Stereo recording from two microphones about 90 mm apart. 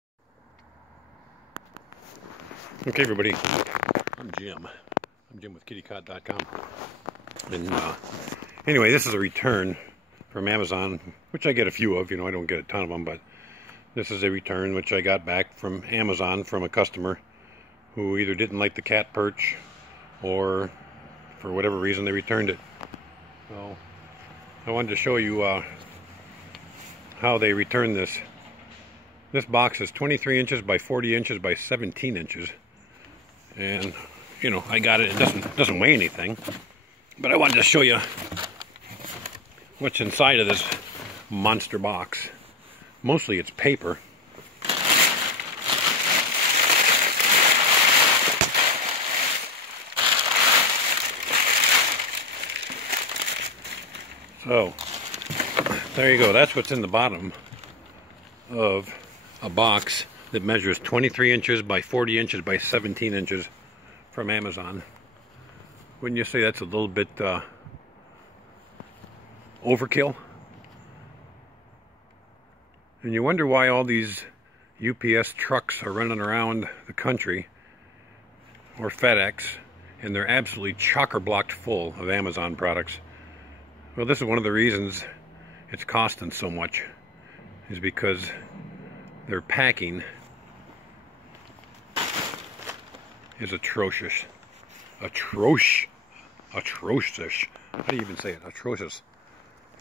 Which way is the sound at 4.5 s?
5° right (ahead or behind).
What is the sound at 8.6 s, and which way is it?
Speech, 25° right (ahead or behind).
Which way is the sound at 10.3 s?
35° right (ahead or behind).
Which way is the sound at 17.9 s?
25° right (ahead or behind).